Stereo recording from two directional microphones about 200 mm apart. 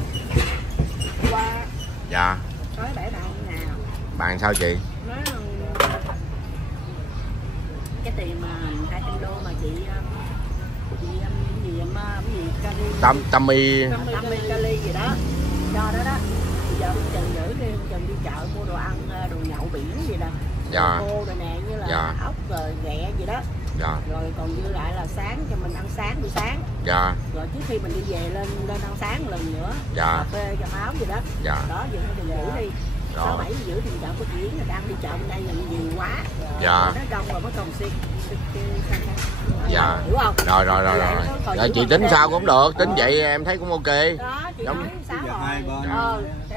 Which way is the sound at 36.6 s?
30° right (ahead or behind).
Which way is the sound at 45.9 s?
10° right (ahead or behind).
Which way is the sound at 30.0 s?
25° right (ahead or behind).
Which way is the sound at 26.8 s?
25° right (ahead or behind).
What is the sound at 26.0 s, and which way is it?
A woman's voice, centre (ahead or behind).